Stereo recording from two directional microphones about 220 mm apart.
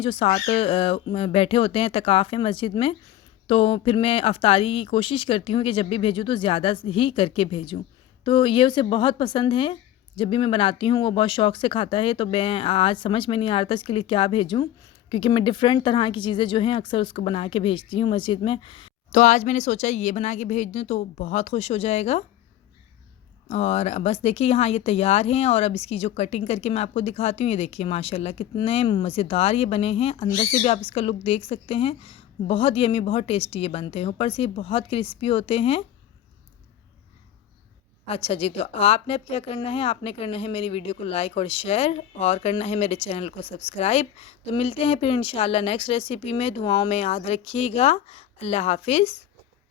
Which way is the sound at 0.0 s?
25° left (ahead or behind).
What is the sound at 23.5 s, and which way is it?
Speech, 30° left (ahead or behind).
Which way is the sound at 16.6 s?
25° left (ahead or behind).